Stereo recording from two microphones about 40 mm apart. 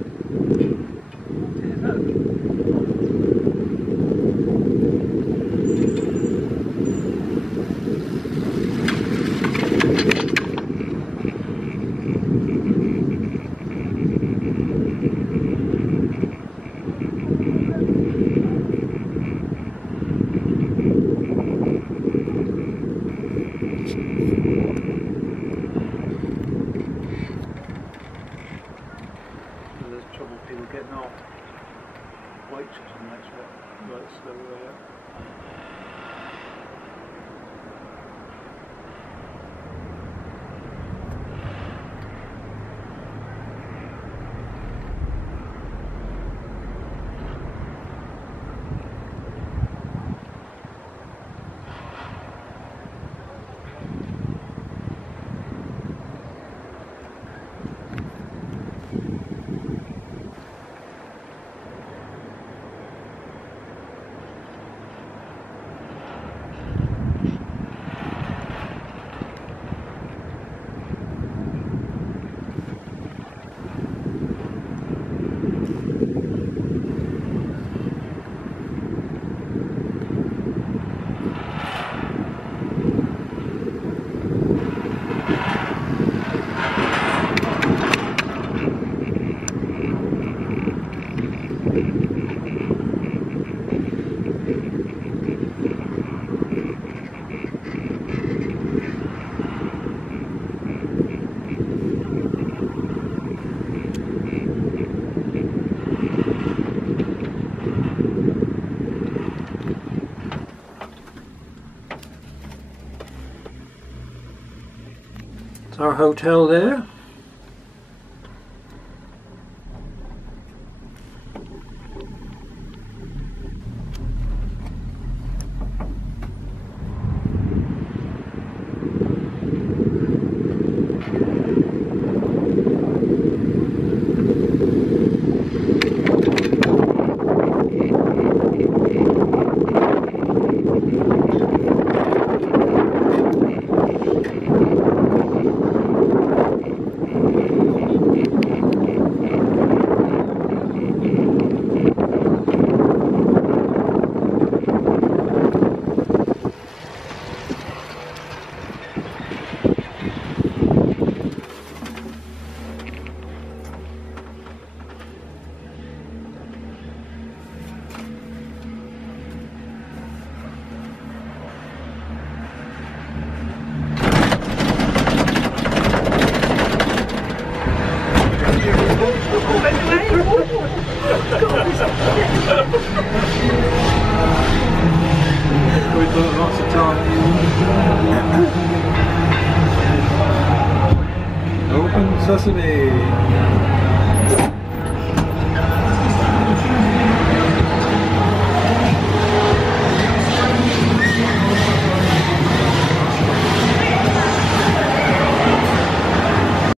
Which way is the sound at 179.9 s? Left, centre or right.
Centre.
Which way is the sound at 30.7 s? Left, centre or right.
Centre.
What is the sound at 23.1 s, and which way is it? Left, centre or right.
Vehicle, centre.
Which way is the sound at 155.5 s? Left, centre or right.
Right.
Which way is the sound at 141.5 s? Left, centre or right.
Left.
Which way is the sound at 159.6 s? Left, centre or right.
Centre.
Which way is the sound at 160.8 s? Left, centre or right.
Centre.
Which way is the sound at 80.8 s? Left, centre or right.
Centre.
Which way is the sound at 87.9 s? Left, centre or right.
Centre.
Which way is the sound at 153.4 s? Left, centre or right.
Centre.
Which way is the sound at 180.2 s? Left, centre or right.
Centre.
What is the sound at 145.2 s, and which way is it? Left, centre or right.
Wind noise, right.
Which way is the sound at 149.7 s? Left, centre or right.
Centre.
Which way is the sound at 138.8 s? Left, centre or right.
Left.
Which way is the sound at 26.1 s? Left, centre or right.
Right.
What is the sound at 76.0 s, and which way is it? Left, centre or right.
Boat, left.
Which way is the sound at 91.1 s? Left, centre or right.
Centre.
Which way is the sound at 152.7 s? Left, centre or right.
Right.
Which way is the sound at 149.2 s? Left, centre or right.
Centre.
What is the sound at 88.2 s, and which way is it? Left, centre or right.
Vehicle, centre.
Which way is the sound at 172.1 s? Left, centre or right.
Centre.